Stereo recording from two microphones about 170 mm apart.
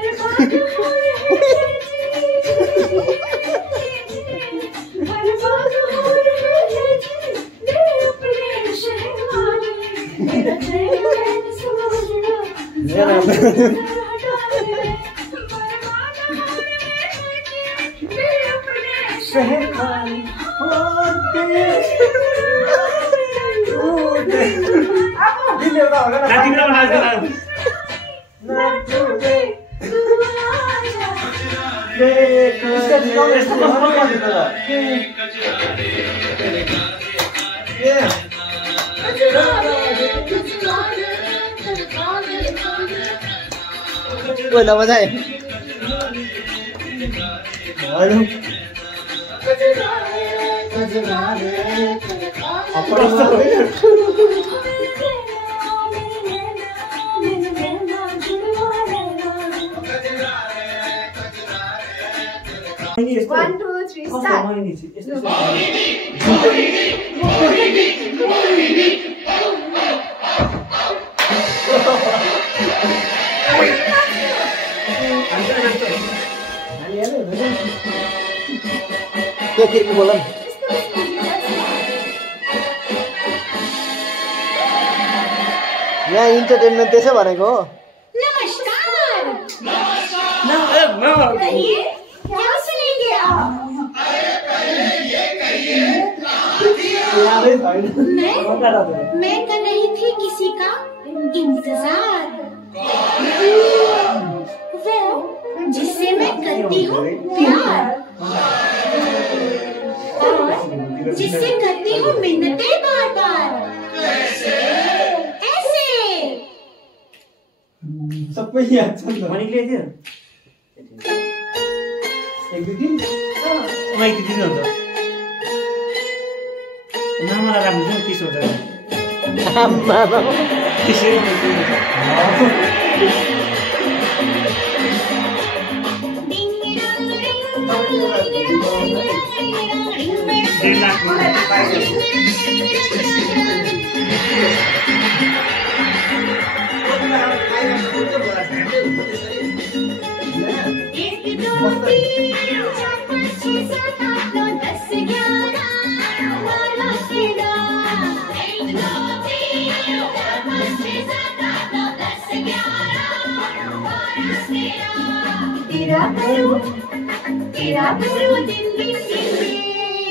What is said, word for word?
Ui, đâu mà đây? Nói luôn. One, two, three, start. Ke kiri ke bola. यहाँ entertainment त्यसै भनेको हो। नमस्कार। नमस्कार। कहिए क्या सुनेंगे आप? अरे पहले ये कहिए मैं मैं कर रही थी किसी का इंतजार। वो जिससे मैं करती हूँ प्यार और जिससे करती हूँ मिन्नतें बार बार। सबै याद छ नि मनिकले थियो एक दुई दिन अ माइक दिनु हुन्छ नामला राख्नु छ तीस हुन्छ आम्मा त्यसै तेरा करूं तेरा करूं दिन दिन दिन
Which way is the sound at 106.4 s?
65° left (ahead or behind).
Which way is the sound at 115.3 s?
60° left (ahead or behind).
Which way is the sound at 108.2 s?
65° left (ahead or behind).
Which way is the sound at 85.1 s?
55° left (ahead or behind).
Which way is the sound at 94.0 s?
60° left (ahead or behind).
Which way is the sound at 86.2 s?
Centre (ahead or behind).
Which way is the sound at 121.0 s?
65° left (ahead or behind).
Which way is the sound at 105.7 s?
60° left (ahead or behind).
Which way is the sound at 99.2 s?
60° left (ahead or behind).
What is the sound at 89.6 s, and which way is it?
Battle cry, 50° left (ahead or behind).